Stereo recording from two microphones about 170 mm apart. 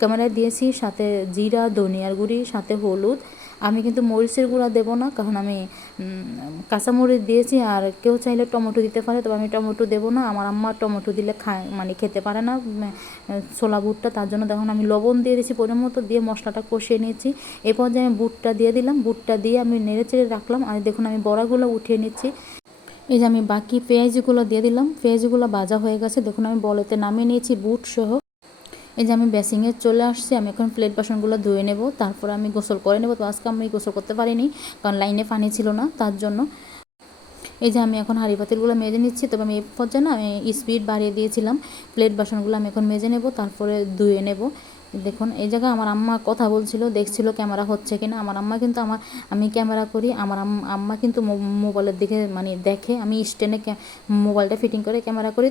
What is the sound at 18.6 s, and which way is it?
Speech, 15° left (ahead or behind).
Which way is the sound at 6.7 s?
10° left (ahead or behind).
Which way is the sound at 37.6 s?
25° left (ahead or behind).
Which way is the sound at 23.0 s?
25° left (ahead or behind).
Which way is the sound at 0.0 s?
15° left (ahead or behind).